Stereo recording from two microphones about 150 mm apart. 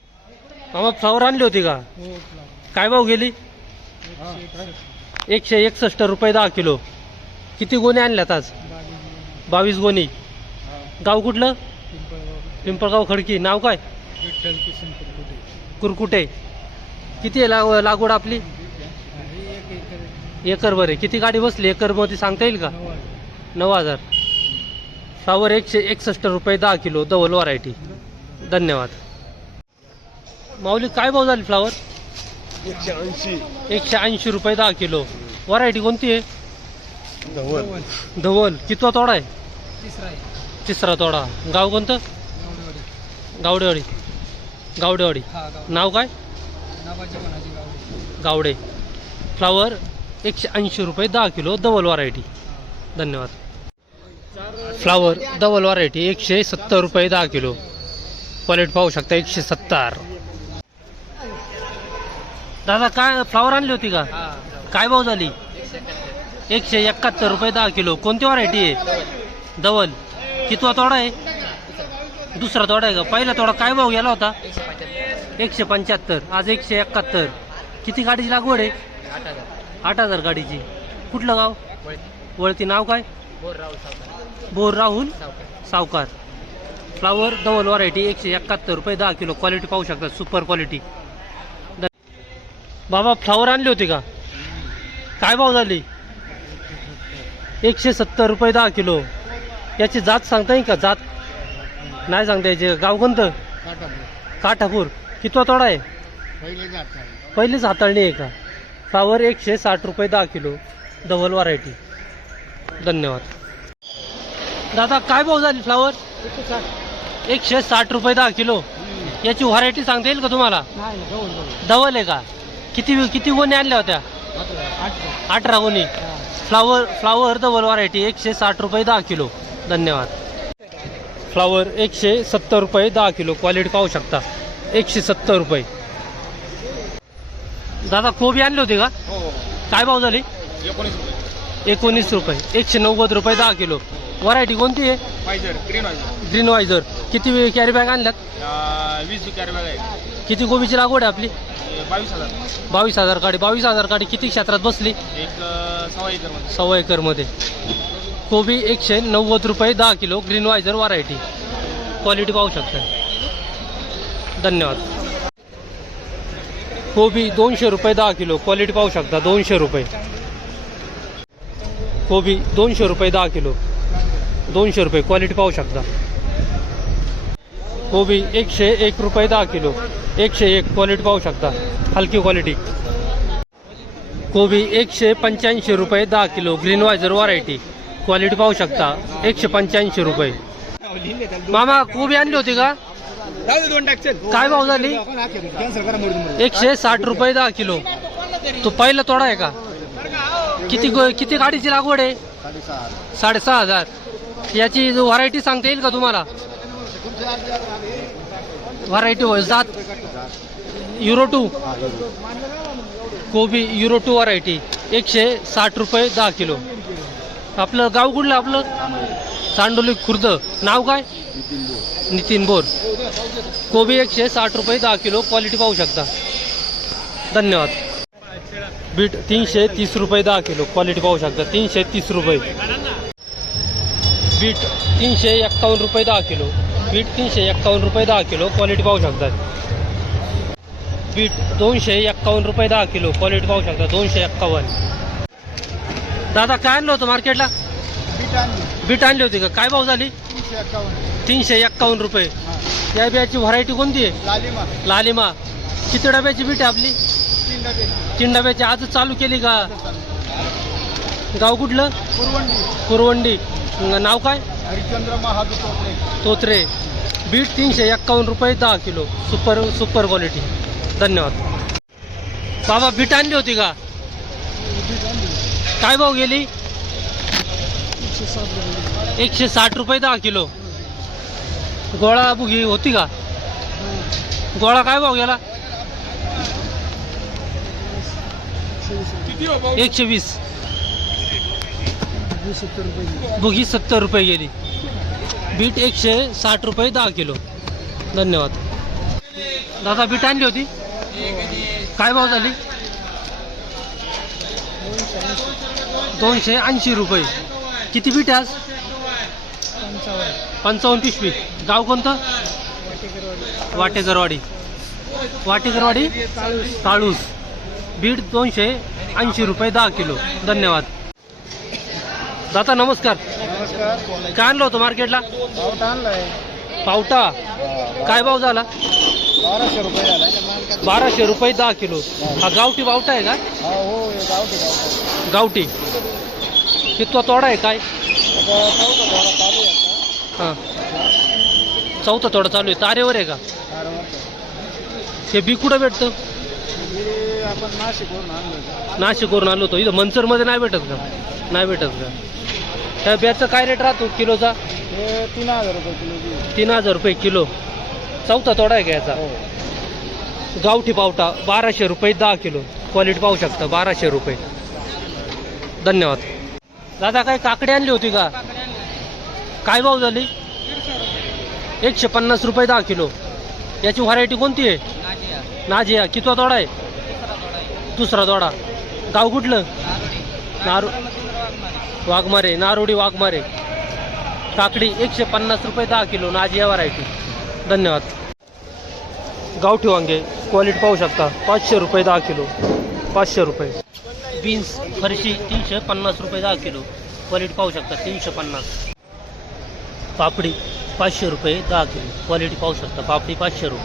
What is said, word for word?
मामा फ्लावर आणली होती का? काय भाव गेली? एकशे एकसष्ट रुपये दहा किलो. किती गोणी आणल्यात आज? बावीस गोणी. गाव कुठलं? पिंपळगाव खडकी. नाव काय? कुरकुटे. किती आहे लाग लागवड आपली? एकर बरे. किती गाडी बसली एकर मध्ये सांगता येईल का? नऊ हजार. फ्लावर एकशे एकसष्ट रुपये दहा किलो, धवल व्हरायटी. धन्यवाद. माऊली काय भाव झाली फ्लावर? एकशे ऐंशी. एकशे ऐंशी रुपये दहा किलो. व्हरायटी कोणती आहे? धवल. धवल. कितवा तोडा आहे? तिसरा आहे. तिसरा तोडा. गाव कोणतं? गावडेवाडी. गावडेवाडी. नाव काय? गावडे. फ्लावर एकशे ऐंशी रुपये दहा किलो, धवल व्हरायटी. धन्यवाद. फ्लावर धवल व्हरायटी एकशे सत्तर रुपये दहा किलो. क्वालिटी पाहू शकता एकशे सत्तर. दादा काय फ्लावर आणली होती का? काय भाव झाली? एकशे एकाहत्तर रुपये दहा किलो. कोणती व्हरायटी आहे? धवल. कितवा तोडा आहे? दुसरा तोडा आहे का? पहिला तोडा काय भाव गेला होता? एकशे पंच्याहत्तर. आज एकशे एकाहत्तर. किती गाडीची लागवड आहे? आठ हजार गाडीची. कुठलं गाव? वळती. नाव काय? बोर राहुल सावकार. फ्लावर धवल व्हरायटी एकशे एकाहत्तर रुपये दहा किलो. क्वालिटी पाहू शकता, सुपर क्वालिटी. बाबा फ्लावर आणली होती का? काय भाव झाली? एकशे सत्तर रुपये दहा किलो. याची जात सांगता येईल का? जात नाही सांगता यायची. गाव कोणतं? काठापूर. कितवा तोडा आहे? पहिलीच हाताळणी आहे का? फ्लावर एकशे साठ रुपये दहा किलो, धवल व्हरायटी. धन्यवाद. दादा काय भाव झाली फ्लावर? एकशे साठ रुपये दहा किलो. याची व्हरायटी सांगता येईल का तुम्हाला? धवल आहे का? किती किती गोणी आणल्या होत्या? अठरा गोणी. फ्लावर फ्लावर धवल व्हरायटी एकशे साठ रुपये दहा किलो. धन्यवाद. फ्लावर एकशे सत्तर रुपये दहा किलो. क्वालिटी पाहू शकता एकशे सत्तर रुपये. दादा कोबी आणली होती का? काय भाव झाली? एकोणीस रुपये. एकशे नव्वद रुपये दहा किलो. व्हरायटी कोणती आहे? ग्रीन वायझर. किती कॅरी बॅग आणल्यात? वीस कॅरी बॅग आहे. किती कोबीची लागवड आहे आपली? बावीस हजार. बावीस हजार गाडी. बावीस हजार गाडी किती क्षेत्रात बसली? एक सव्वा एकर. सव्वा एकर मध्ये. कोबी एकशे नव्वद रुपये दहा किलो, ग्रीन वायझर व्हरायटी. क्वालिटी पाहू शकता. धन्यवाद. कोबी दोनशे रुपये दहा किलो. क्वालिटी पाहू शकता. दोनशे रुपये. कोबी दोनशे रुपये दहा किलो. दोनशे रुपये. क्वालिटी पाहू शकता. कोबी एकशे एक रुपये दहा किलो. एकशे एक. क्वालिटी पाहू शकता. हलकी क्वालिटी. कोबी एकशे पंच्याऐंशी रुपये दहा किलो, ग्रीन वायझर व्हरायटी. क्वालिटी पाहू शकता. एकशे पंच्याऐंशी रुपये. मामा कोबी आणली होती का? काय भाव झाली? एकशे साठ रुपये दहा किलो. तो पहिला तोडा आहे का? किती किती गाडीची लागवड आहे? साडेसहा हजार. याची व्हरायटी सांगता येईल का तुम्हाला? व्हरायटी होय जात युरो टू कोबी युरो टू व्हरायटी एकशे साठ रुपये दहा किलो. आपलं गाव कुठलं आपलं? चांडोली खुर्द. नाव काय? नितीन बोर. कोबी एकशे साठ रुपये दहा किलो. क्वालिटी पाहू शकता. धन्यवाद. बीट तीनशे तीस रुपये दहा किलो. क्वालिटी पाहू शकता. तीनशे तीस रुपये. बीट तीनशे एक्कावन्न रुपये दहा किलो. बीट तीनशे एक्कावन्न रुपये दहा किलो. क्वालिटी पाहू शकता. बीट दोनशे एक्कावन्न रुपये दहा किलो. क्वालिटी पाहू शकता. दोनशे एक्कावन्न. दादा काय आणलं होतं मार्केटला? बीट आणली होती का? काय भाव झाली? तीनशे एक्कावन्न रुपये. या बियाची व्हरायटी कोणती आहे? लालिमा. लालिमा. किती डब्याची बीट आहे आपली? तीन डब्याची. आज चालू केली का? गाव कुठलं? कुरवंडी. नाव काय? हरिश्चंद्र महादू तोत्रे. बीट तीनशे एक्कावन्न रुपये दहा किलो. Super super quality. धन्यवाद. बाबा बीट आणली होती का? काय भाव गेली? एकशे साठ रुपये दहा किलो. गोळा बुगी होती का? गोळा काय भाव गेला? एकशे वीस. बुगी सत्तर रुपये गेली. बीट एकशे साठ रुपये दहा किलो. धन्यवाद. दादा बीट आणली होती काय भाव झाली? दोनशे ऐंशी रुपये. किती बीट आज? पंचावन्न पिशवी. गाव कोणतं? वाटेकरवाडी. वाटेकरवाडी ताळूस. बीट दोनशे ऐंशी रुपये दहा किलो. धन्यवाद. दादा नमस्कार. नमस्कार. काय आणलं होतं मार्केटला? पावटा आणलाय. पावटा काय भाव झाला? बाराशे रुपये झाला. बाराशे रुपये दहा किलो. हा गावठी पावटा आहे का? हो गावठी. गावठी कितवा तोडा आहे काय? हां चौथा तोडा चालू आहे. तारेवर आहे का? हे बी कुठं भेटतं? आपण नाशिकवरून आणलं. नाशिकवरून आलो होतो. इथं मनसरमध्ये नाही भेटत का? नाही भेटत का? त्या बियाचा काय रेट राहतो किलोचा? तीन हजार रुपये किलो. तीन हजार रुपये किलो. चौथा तोडा आहे का याचा? गावठी पावटा बाराशे रुपये दहा किलो. क्वालिटी पाहू शकता. बाराशे रुपये. धन्यवाद. दादा काय काकडी आणली होती का? काय भाव झाली? एकशे पन्नास रुपये दहा किलो. याची व्हरायटी कोणती आहे? नाजिया. कितवा तोडा आहे? दुसरा तोडा. गाव कुठलं? नारू वाघमारे. नारोडी वाघमारे. काकडी एकशे पन्नास रुपये दहा किलो. नाजिया व्हरायटी. धन्यवाद. गावठी वांगे क्वालिटी पाहू शकता. पाचशे रुपये दहा किलो. पाचशे रुपये. बीन्स फरशी तीनशे पन्नास रुपये दहा किलो. क्वालिटी पाहू शकता. तीनशे पन्नास. पापडी पाचशे रुपये दहा किलो. क्वालिटी पाहू शकता. पापडी पाचशे रुपये.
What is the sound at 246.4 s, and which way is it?
A man's voice, 10° left (ahead or behind).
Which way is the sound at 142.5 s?
20° left (ahead or behind).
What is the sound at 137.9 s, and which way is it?
Speech, 10° left (ahead or behind).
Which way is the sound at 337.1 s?
5° left (ahead or behind).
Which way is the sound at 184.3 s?
Centre (ahead or behind).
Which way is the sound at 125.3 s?
5° right (ahead or behind).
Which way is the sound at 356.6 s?
10° left (ahead or behind).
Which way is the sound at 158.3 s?
25° left (ahead or behind).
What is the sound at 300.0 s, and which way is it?
Speech, 10° left (ahead or behind).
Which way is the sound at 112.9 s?
10° left (ahead or behind).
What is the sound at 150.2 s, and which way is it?
A man's voice, 35° left (ahead or behind).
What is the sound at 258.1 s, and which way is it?
A man's voice, 20° left (ahead or behind).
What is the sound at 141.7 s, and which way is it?
Speech, 15° left (ahead or behind).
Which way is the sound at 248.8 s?
10° left (ahead or behind).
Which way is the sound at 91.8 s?
10° right (ahead or behind).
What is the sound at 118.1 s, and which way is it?
Speech, 10° left (ahead or behind).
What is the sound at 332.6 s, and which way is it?
A man's voice, 10° left (ahead or behind).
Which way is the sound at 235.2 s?
Centre (ahead or behind).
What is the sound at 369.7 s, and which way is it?
Speech, 10° left (ahead or behind).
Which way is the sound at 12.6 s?
10° left (ahead or behind).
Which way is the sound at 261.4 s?
20° left (ahead or behind).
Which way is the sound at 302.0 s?
20° left (ahead or behind).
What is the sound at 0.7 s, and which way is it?
Speech, 20° left (ahead or behind).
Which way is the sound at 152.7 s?
20° left (ahead or behind).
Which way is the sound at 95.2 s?
15° left (ahead or behind).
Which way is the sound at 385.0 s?
Centre (ahead or behind).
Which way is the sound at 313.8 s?
5° left (ahead or behind).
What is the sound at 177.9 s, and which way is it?
Speech, 5° right (ahead or behind).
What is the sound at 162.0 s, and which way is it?
Speech, 5° left (ahead or behind).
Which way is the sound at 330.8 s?
10° left (ahead or behind).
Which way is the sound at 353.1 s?
15° left (ahead or behind).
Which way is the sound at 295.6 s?
20° right (ahead or behind).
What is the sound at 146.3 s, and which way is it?
Speech, 25° left (ahead or behind).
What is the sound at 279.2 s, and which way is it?
Speech, centre (ahead or behind).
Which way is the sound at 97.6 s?
20° left (ahead or behind).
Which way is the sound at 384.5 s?
15° left (ahead or behind).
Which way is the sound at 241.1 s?
5° right (ahead or behind).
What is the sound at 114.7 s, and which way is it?
Speech, 10° right (ahead or behind).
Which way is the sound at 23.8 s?
15° left (ahead or behind).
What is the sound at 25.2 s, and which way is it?
Speech, 20° left (ahead or behind).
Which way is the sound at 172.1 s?
Centre (ahead or behind).